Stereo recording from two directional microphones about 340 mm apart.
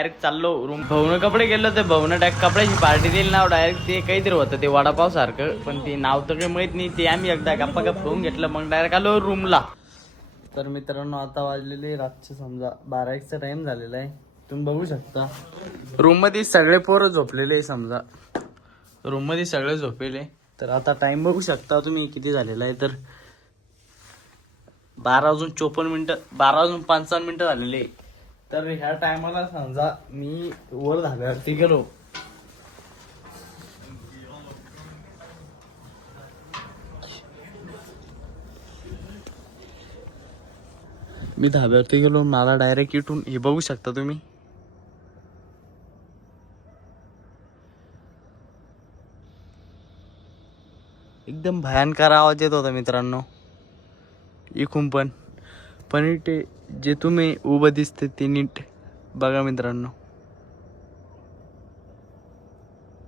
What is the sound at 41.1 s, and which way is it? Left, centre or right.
Speech, centre.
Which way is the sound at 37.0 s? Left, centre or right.
Centre.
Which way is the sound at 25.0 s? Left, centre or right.
Centre.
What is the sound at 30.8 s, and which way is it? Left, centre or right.
Speech, centre.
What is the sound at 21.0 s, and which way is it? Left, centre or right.
Speech, centre.